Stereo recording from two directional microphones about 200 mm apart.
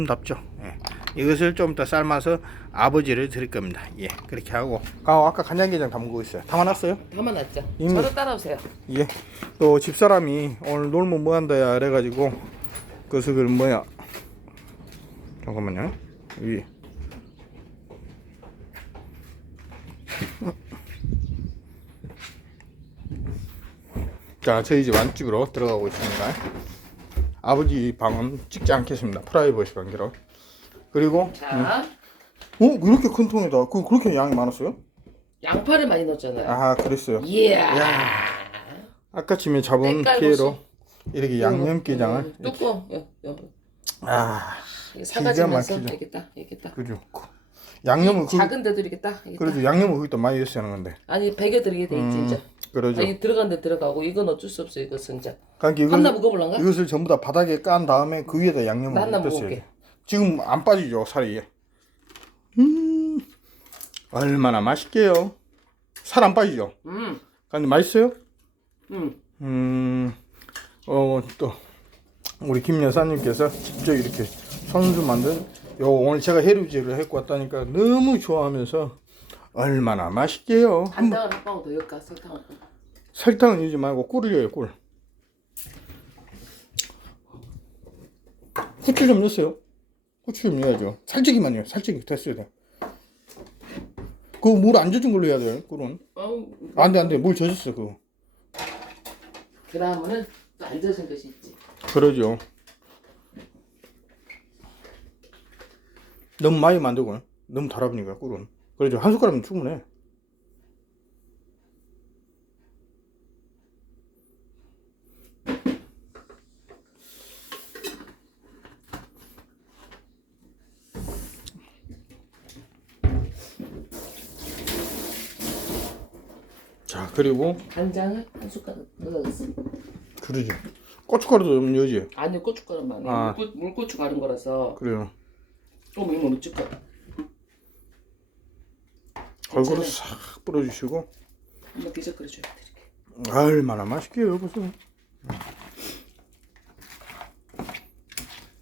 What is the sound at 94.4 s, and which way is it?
Speech, 30° left (ahead or behind).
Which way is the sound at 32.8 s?
30° left (ahead or behind).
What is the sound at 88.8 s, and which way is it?
Speech, 30° left (ahead or behind).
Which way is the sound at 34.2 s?
30° left (ahead or behind).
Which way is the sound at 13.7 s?
15° left (ahead or behind).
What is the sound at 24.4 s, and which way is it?
Speech, 5° left (ahead or behind).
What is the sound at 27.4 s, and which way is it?
Speech, 5° left (ahead or behind).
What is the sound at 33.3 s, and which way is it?
Speech, 15° left (ahead or behind).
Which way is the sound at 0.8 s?
25° left (ahead or behind).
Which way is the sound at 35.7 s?
35° left (ahead or behind).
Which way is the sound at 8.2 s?
Centre (ahead or behind).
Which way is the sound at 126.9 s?
Centre (ahead or behind).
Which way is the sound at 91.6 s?
50° left (ahead or behind).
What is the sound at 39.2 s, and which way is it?
Speech, 10° right (ahead or behind).